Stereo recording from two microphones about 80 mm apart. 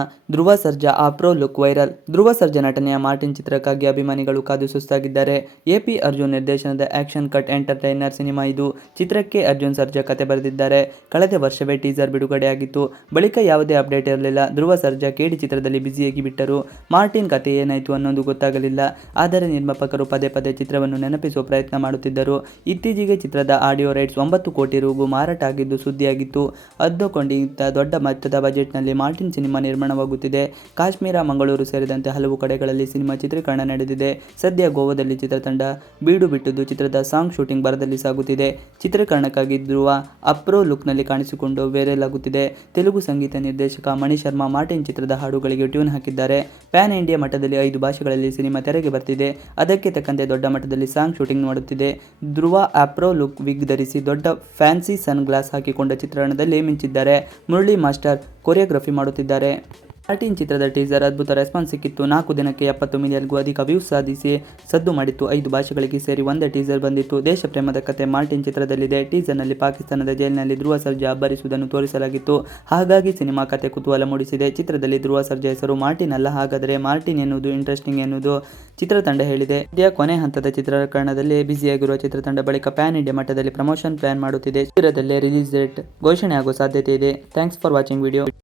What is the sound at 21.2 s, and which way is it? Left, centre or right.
Speech, right.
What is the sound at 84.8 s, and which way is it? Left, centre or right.
Speech, right.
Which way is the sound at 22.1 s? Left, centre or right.
Right.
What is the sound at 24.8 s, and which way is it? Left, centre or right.
Speech, centre.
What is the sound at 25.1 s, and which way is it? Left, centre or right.
Speech, right.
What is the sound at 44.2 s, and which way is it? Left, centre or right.
Speech, right.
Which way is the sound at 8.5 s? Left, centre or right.
Right.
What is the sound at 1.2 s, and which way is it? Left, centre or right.
Speech, right.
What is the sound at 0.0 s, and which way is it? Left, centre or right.
Speech, right.